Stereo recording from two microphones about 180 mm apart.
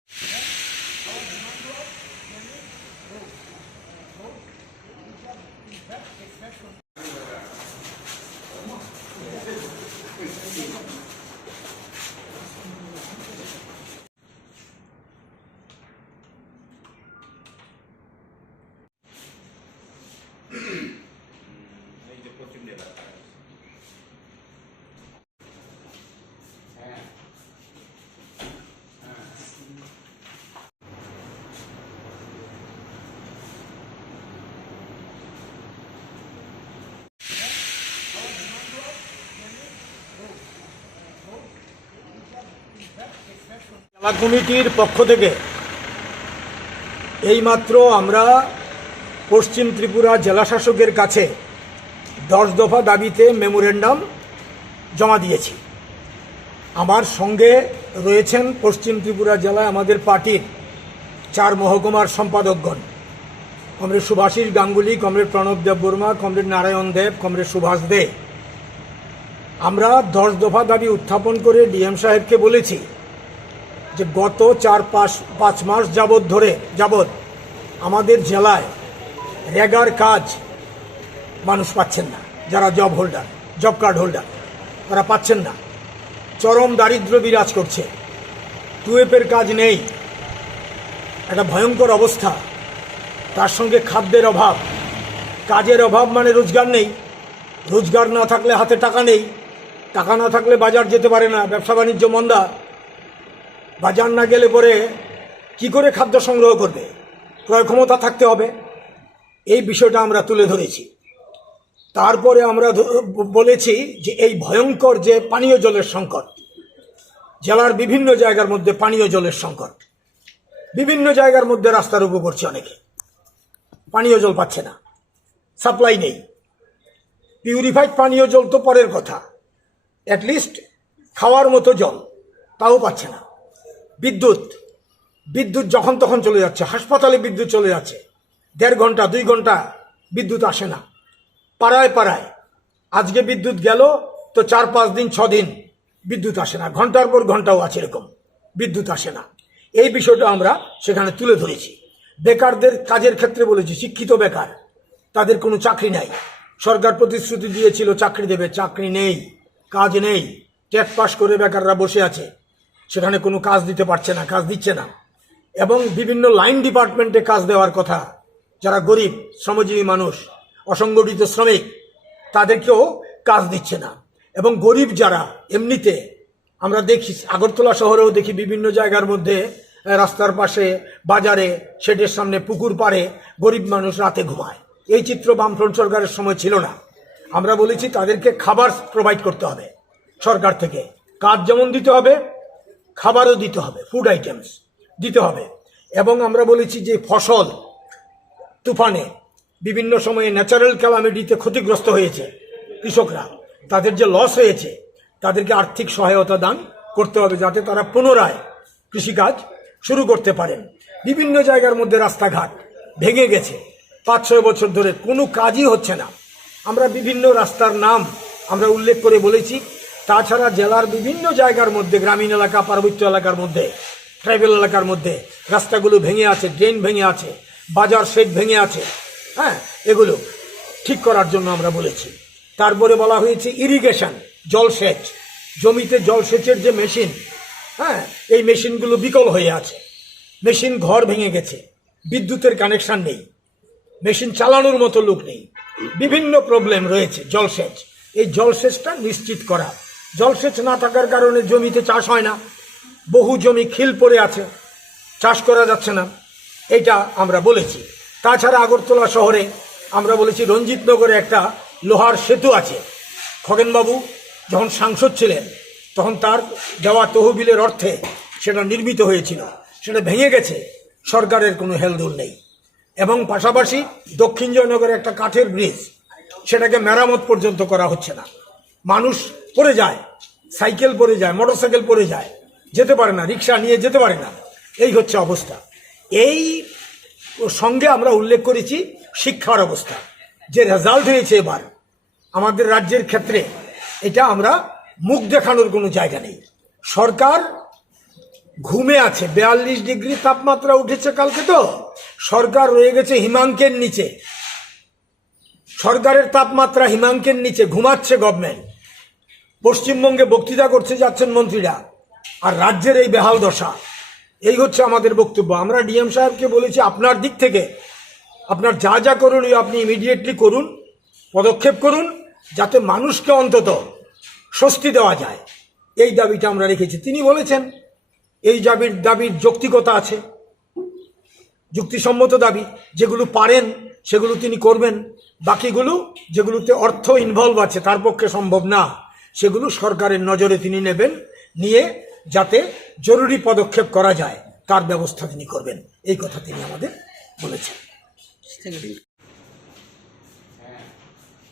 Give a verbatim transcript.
খেলা কমিটির পক্ষ থেকে এইমাত্র আমরা পশ্চিম ত্রিপুরা জেলা শাসকের কাছে দশ দফা দাবিতে মেমোরেন্ডাম জমা দিয়েছি। আমার সঙ্গে রয়েছেন পশ্চিম ত্রিপুরা জেলায় আমাদের পার্টির চার মহকুমার সম্পাদকগণ, comrade Subhashis Ganguly, comrade Pranab Debbarma, comrade Narayan দেব, কমরেড সুভাষ দে। আমরা দশ দফা দাবি উত্থাপন করে ডিএম সাহেবকে বলেছি যে গত চার পাঁচ পাঁচ মাস যাবৎ ধরে যাবৎ আমাদের জেলায় রেগার কাজ মানুষ পাচ্ছেন না, যারা job holder job card holder তারা পাচ্ছেন না। চরম দারিদ্র্য বিরাজ করছে, টুয়েপের কাজ নেই, একটা ভয়ঙ্কর অবস্থা। তার সঙ্গে খাদ্যের অভাব, কাজের অভাব মানে রোজগার নেই, রোজগার না থাকলে হাতে টাকা নেই, টাকা না থাকলে বাজার যেতে পারে না, ব্যবসা বাণিজ্য মন্দা, বাজার না গেলে পরে কি করে খাদ্য সংগ্রহ করবে, ক্রয় ক্ষমতা থাকতে হবে। এই বিষয়টা আমরা তুলে ধরেছি। তারপরে আমরা বলেছি যে এই ভয়ঙ্কর যে পানীয় জলের সংকট, জেলার বিভিন্ন জায়গার মধ্যে পানীয় জলের সংকট, বিভিন্ন জায়গার মধ্যে রাস্তা রোকো করছে, অনেকে পানীয় জল পাচ্ছে না, সাপ্লাই নেই। পিউরিফাইড পানীয় জল তো পরের কথা, অ্যাটলিস্ট খাওয়ার মতো জল তাও পাচ্ছে না। বিদ্যুৎ বিদ্যুৎ যখন তখন চলে যাচ্ছে, হাসপাতালে বিদ্যুৎ চলে যাচ্ছে, দেড় ঘন্টা দুই ঘন্টা বিদ্যুৎ আসে না। পাড়ায় পাড়ায় আজকে বিদ্যুৎ গেল তো চার পাঁচ দিন ছ দিন বিদ্যুৎ আসে না, ঘন্টার পর ঘন্টাও আছে এরকম বিদ্যুৎ আসে না। এই বিষয়টা আমরা সেখানে তুলে ধরেছি। বেকারদের কাজের ক্ষেত্রে বলেছি, শিক্ষিত বেকার, তাদের কোনো চাকরি নাই। সরকার প্রতিশ্রুতি দিয়েছিল চাকরি দেবে, চাকরি নেই, কাজ নেই, টেট পাস করে বেকাররা বসে আছে, সেখানে কোনো কাজ দিতে পারছে না, কাজ দিচ্ছে না। এবং বিভিন্ন লাইন ডিপার্টমেন্টে কাজ দেওয়ার কথা, যারা গরিব শ্রমজীবী মানুষ, অসংগঠিত শ্রমিক, তাদেরকেও কাজ দিচ্ছে না। এবং গরিব যারা এমনিতে আমরা দেখি, আগরতলা শহরেও দেখি বিভিন্ন জায়গার মধ্যে রাস্তার পাশে, বাজারে, শেডের সামনে, পুকুর পাড়ে গরিব মানুষ রাতে ঘুমায়। এই চিত্র বামফ্রন্ট সরকারের সময় ছিল না। আমরা বলেছি তাদেরকে খাবার প্রোভাইড করতে হবে সরকার থেকে, কাজ যেমন দিতে হবে খাবারও দিতে হবে, ফুড আইটেমস দিতে হবে। এবং আমরা বলেছি যে ফসল তুফানে বিভিন্ন সময়ে ন্যাচারাল ক্যালামিটিতে ক্ষতিগ্রস্ত হয়েছে কৃষকরা, তাদের যে লস হয়েছে তাদেরকে আর্থিক সহায়তা দান করতে হবে যাতে তারা পুনরায় কৃষিকাজ শুরু করতে পারেন। বিভিন্ন জায়গার মধ্যে রাস্তাঘাট ভেঙে গেছে, পাঁচ ছয় বছর ধরে কোনো কাজই হচ্ছে না। আমরা বিভিন্ন রাস্তার নাম আমরা উল্লেখ করে বলেছি। তাছাড়া জেলার বিভিন্ন জায়গার মধ্যে, গ্রামীণ এলাকা, পার্বত্য এলাকার মধ্যে, ট্রাইবেল এলাকার মধ্যে রাস্তাগুলো ভেঙে আছে, ড্রেন ভেঙে আছে, বাজার শেড ভেঙে আছে। হ্যাঁ, এগুলো ঠিক করার জন্য আমরা বলেছি। তারপরে বলা হয়েছে ইরিগেশন, জলসেচ, জমিতে জলসেচের যে মেশিন, হ্যাঁ, এই মেশিনগুলো বিকল হয়ে আছে, মেশিন ঘর ভেঙে গেছে, বিদ্যুতের কানেকশন নেই, মেশিন চালানোর মতো লোক নেই, বিভিন্ন প্রবলেম রয়েছে। জলসেচ, এই জলসেচটা নিশ্চিত করা। জলসেচ না থাকার কারণে জমিতে চাষ হয় না, বহু জমি খিল পড়ে আছে, চাষ করা যাচ্ছে না, এটা আমরা বলেছি। তাছাড়া আগরতলা শহরে আমরা বলেছি রঞ্জিতনগরে একটা লোহার সেতু আছে। খগেনবাবু যখন সাংসদ ছিলেন তখন তার দেওয়া তহবিলের অর্থে সেটা নির্মিত হয়েছিল, সেটা ভেঙে গেছে, সরকারের কোনো হেলদোল নেই। এবং পাশাপাশি দক্ষিণ জয়নগরে একটা কাঠের ব্রিজ, সেটাকে মেরামত পর্যন্ত করা হচ্ছে না। মানুষ পড়ে যায়, সাইকেল পড়ে যায়, মোটরসাইকেল পড়ে যায়, যেতে পারে না, রিক্সা নিয়ে যেতে পারে না, এই হচ্ছে অবস্থা। এই সঙ্গে আমরা উল্লেখ করেছি শিক্ষার অবস্থা, যে রেজাল্ট হয়েছে এবার আমাদের রাজ্যের ক্ষেত্রে, এটা আমরা মুখ দেখানোর কোনো জায়গা নেই। সরকার ঘুমে আছে, বিয়াল্লিশ ডিগ্রি তাপমাত্রা উঠেছে কালকে, তো সরকার রয়ে গেছে হিমাঙ্কের নিচে, সরকারের তাপমাত্রা হিমাঙ্কের নিচে, ঘুমাচ্ছে গভর্নমেন্ট। পশ্চিমবঙ্গে বক্তৃতা করতে যাচ্ছেন মন্ত্রীরা, আর রাজ্যের এই বেহাল দশা। এই হচ্ছে আমাদের বক্তব্য। আমরা ডিএম সাহেবকে বলেছি আপনার দিক থেকে আপনার যা যা করণীয় আপনি ইমিডিয়েটলি করুন, পদক্ষেপ করুন, যাতে মানুষকে অন্তত স্বস্তি দেওয়া যায়। এই দাবিটা আমরা রেখেছি। তিনি বলেছেন এই দাবির দাবির যৌক্তিকতা আছে, যুক্তিসম্মত দাবি, যেগুলো পারেন সেগুলো তিনি করবেন, বাকিগুলো যেগুলোতে অর্থ ইনভলভ আছে তার পক্ষে সম্ভব না, সেগুলো সরকারের নজরে তিনি নেবেন, নিয়ে যাতে জরুরি পদক্ষেপ করা যায় তার ব্যবস্থা তিনি করবেন, এই কথা তিনি আমাদের বলেছেন।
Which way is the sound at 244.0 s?
10° right (ahead or behind).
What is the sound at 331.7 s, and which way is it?
A man's voice, 10° right (ahead or behind).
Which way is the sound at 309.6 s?
10° right (ahead or behind).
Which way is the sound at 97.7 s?
30° right (ahead or behind).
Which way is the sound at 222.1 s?
10° right (ahead or behind).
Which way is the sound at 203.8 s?
5° right (ahead or behind).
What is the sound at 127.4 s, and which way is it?
A man's voice, 10° right (ahead or behind).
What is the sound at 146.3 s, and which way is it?
Speech, 15° right (ahead or behind).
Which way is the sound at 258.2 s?
5° right (ahead or behind).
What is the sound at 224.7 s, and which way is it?
A man's voice, 10° right (ahead or behind).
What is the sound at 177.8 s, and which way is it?
A man's voice, 5° right (ahead or behind).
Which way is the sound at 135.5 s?
15° right (ahead or behind).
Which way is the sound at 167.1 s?
10° right (ahead or behind).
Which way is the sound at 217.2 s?
5° right (ahead or behind).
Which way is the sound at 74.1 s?
15° right (ahead or behind).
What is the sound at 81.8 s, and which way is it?
A man's voice, 10° right (ahead or behind).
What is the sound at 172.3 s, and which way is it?
Speech, 25° right (ahead or behind).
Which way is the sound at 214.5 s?
35° right (ahead or behind).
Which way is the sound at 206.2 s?
15° right (ahead or behind).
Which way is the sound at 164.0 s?
10° right (ahead or behind).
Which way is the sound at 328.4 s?
10° right (ahead or behind).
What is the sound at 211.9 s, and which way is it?
Speech, 20° right (ahead or behind).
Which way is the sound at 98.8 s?
35° right (ahead or behind).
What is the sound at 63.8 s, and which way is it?
A man's voice, 15° right (ahead or behind).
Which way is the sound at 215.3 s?
10° right (ahead or behind).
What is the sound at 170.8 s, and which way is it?
Speech, 25° right (ahead or behind).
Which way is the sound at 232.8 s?
5° right (ahead or behind).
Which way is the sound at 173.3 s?
10° right (ahead or behind).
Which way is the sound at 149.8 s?
25° right (ahead or behind).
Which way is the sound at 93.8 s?
5° right (ahead or behind).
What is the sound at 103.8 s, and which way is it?
A man's voice, 5° right (ahead or behind).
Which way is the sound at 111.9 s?
5° right (ahead or behind).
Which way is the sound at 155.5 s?
15° right (ahead or behind).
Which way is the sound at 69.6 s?
15° right (ahead or behind).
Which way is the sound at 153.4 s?
10° right (ahead or behind).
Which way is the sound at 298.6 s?
10° right (ahead or behind).